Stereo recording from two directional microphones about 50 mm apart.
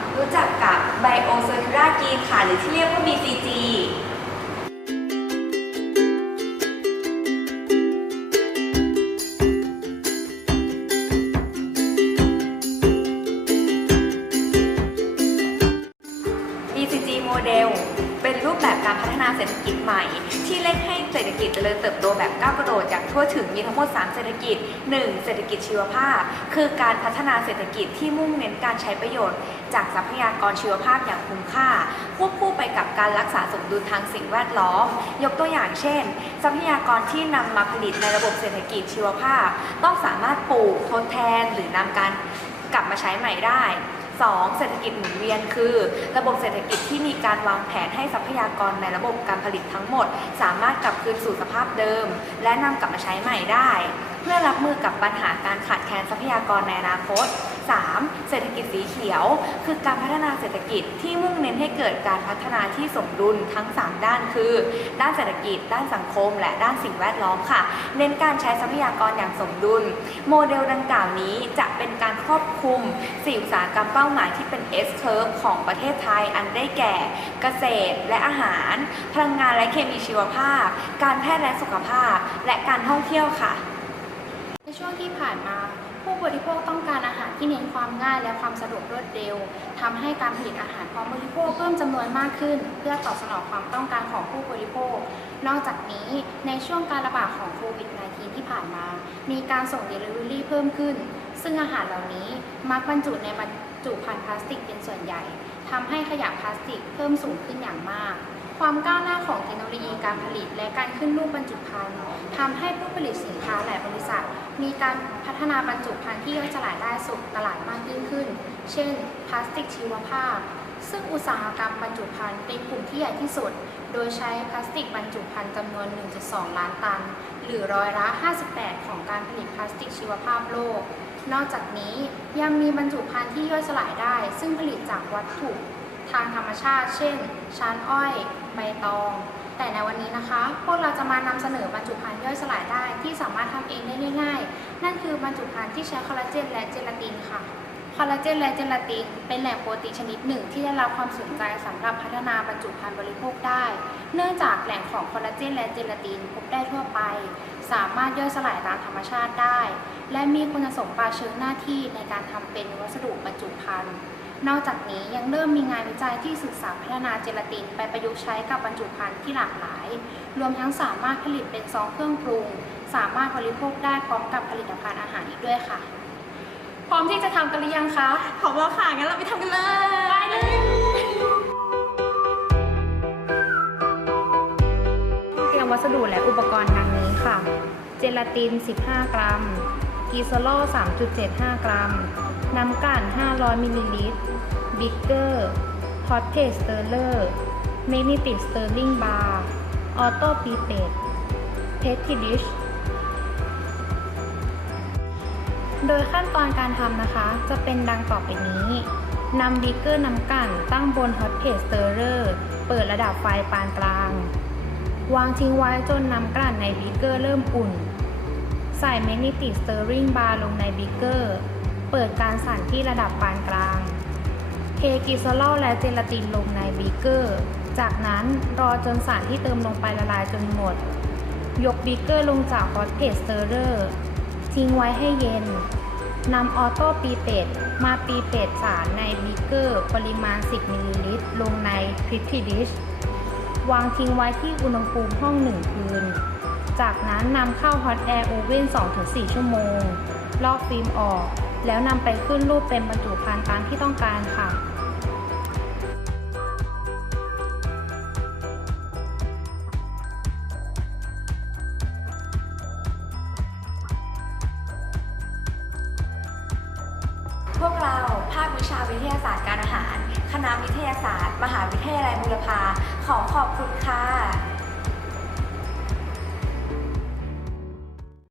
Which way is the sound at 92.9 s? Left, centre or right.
Centre.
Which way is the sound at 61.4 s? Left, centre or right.
Centre.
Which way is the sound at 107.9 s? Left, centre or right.
Centre.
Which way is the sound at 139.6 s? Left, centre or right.
Centre.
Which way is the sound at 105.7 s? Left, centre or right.
Centre.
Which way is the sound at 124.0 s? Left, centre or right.
Centre.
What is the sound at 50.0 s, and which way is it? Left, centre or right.
A woman's voice, centre.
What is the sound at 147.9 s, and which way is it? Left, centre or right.
A woman's voice, centre.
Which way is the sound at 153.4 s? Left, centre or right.
Centre.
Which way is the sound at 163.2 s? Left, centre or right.
Centre.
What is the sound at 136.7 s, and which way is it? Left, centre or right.
A woman's voice, centre.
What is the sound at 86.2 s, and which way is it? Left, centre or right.
A woman's voice, centre.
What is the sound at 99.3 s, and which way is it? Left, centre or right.
A woman's voice, centre.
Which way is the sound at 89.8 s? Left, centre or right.
Centre.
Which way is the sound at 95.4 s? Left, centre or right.
Centre.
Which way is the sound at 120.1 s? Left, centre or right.
Centre.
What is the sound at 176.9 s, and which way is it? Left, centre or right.
A woman's voice, centre.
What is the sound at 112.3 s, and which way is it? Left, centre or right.
A woman's voice, centre.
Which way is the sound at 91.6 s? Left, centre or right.
Centre.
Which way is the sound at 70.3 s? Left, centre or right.
Centre.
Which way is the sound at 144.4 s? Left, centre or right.
Centre.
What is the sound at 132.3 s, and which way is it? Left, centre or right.
A woman's voice, centre.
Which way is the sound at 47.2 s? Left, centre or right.
Centre.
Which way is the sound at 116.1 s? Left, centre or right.
Centre.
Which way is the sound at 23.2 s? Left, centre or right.
Centre.